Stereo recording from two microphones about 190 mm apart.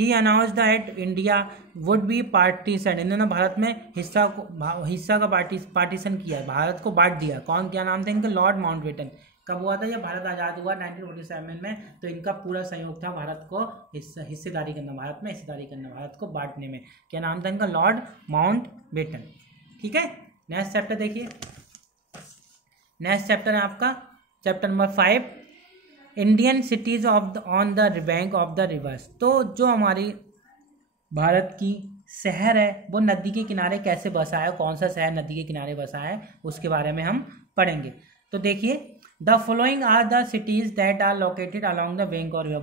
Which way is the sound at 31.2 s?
55° right (ahead or behind).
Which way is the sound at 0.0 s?
55° right (ahead or behind).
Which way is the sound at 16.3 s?
55° right (ahead or behind).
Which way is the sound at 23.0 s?
60° right (ahead or behind).